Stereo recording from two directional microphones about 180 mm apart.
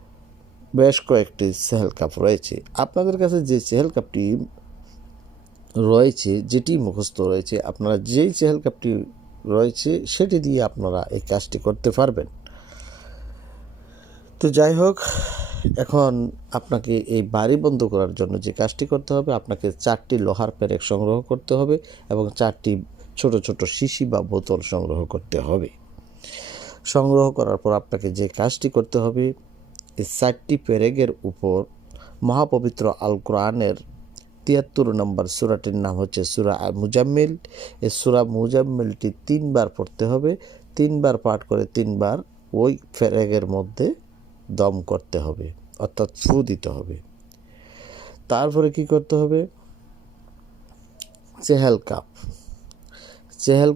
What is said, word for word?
বেশ কয়েকটি Chehel cup রয়েছে। আপনাদের কাছে যে চেহেল কাপটি রয়েছে, যেটি মুখস্থ রয়েছে, আপনারা যেই চেহেল কাপটি রয়েছে সেটি দিয়ে আপনারা এই কাজটি করতে পারবেন। তো যাই হোক, এখন আপনাকে এই বাড়ি বন্ধ করার জন্য যে কাজটি করতে হবে, আপনাকে চারটি লোহার পেরেক সংগ্রহ করতে হবে এবং চারটি ছোট ছোট শিশি বা বোতল সংগ্রহ করতে হবে। সংগ্রহ করার পর আপনাকে যে কাজটি করতে হবে, এই চারটি পেরেকের উপর মহাপবিত্র আল কোরআনের তিয়াত্তর নম্বর সূরাটির নাম হচ্ছে সূরা মুজাম্মিল। এই সূরা মুজাম্মিলটি তিনবার পড়তে হবে। তিনবার পাঠ করে তিনবার ওই পেরেকের মধ্যে দম করতে হবে, অর্থাৎ ফু দিতে হবে। তারপরে কি করতে হবে, চেহেল কাপ চেহেল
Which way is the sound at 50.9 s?
20° right (ahead or behind).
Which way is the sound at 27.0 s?
15° right (ahead or behind).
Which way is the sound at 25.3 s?
40° right (ahead or behind).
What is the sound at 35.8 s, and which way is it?
Speech, 25° right (ahead or behind).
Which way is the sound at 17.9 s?
25° right (ahead or behind).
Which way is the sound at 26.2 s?
25° right (ahead or behind).